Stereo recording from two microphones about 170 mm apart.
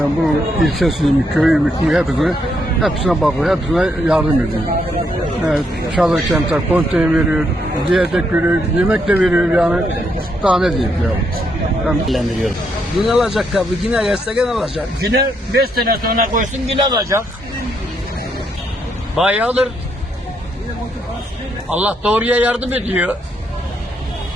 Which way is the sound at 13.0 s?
5° right (ahead or behind).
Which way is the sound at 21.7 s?
10° right (ahead or behind).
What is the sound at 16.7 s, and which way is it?
Speech, 25° right (ahead or behind).